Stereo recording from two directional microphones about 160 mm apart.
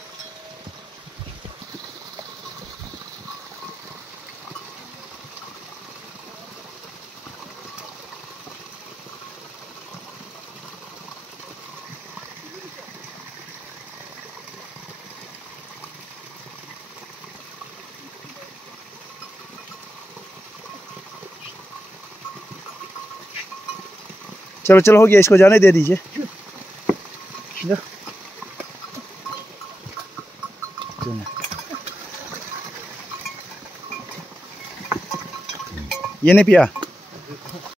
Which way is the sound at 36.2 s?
10° left (ahead or behind).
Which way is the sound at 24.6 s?
15° left (ahead or behind).